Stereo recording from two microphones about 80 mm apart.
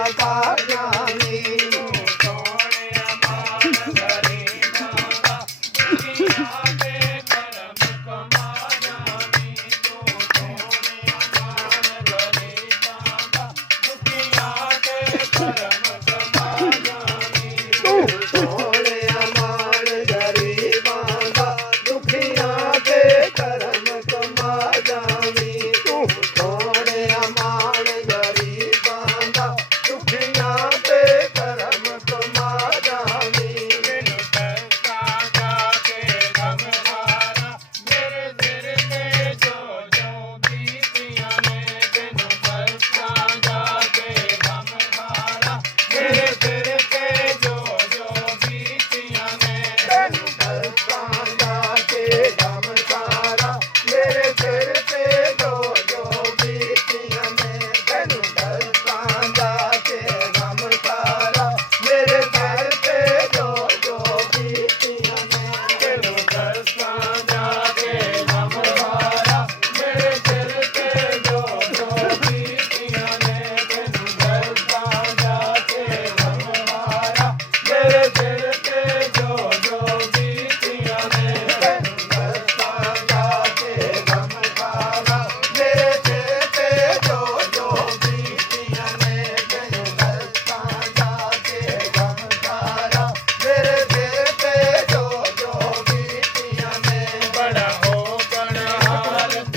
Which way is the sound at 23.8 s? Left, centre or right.
Left.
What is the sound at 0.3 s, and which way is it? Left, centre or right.
Music, left.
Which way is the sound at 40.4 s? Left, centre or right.
Left.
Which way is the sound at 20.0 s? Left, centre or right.
Left.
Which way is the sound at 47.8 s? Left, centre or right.
Left.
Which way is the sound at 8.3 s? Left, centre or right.
Left.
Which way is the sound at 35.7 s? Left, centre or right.
Left.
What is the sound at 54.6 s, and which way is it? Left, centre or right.
Music, left.